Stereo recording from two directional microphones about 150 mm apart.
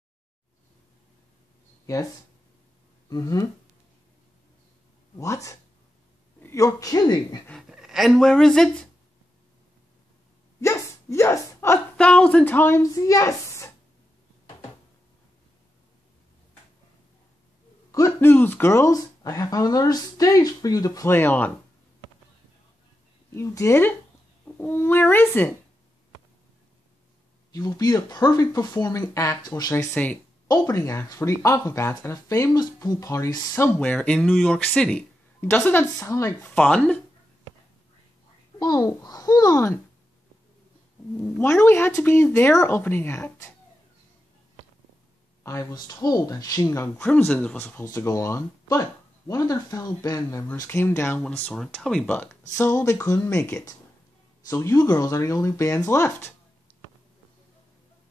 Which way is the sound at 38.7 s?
25° left (ahead or behind).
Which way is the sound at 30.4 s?
25° left (ahead or behind).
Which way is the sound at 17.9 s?
15° left (ahead or behind).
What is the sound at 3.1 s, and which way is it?
Speech, 25° left (ahead or behind).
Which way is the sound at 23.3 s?
20° left (ahead or behind).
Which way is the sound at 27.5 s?
25° left (ahead or behind).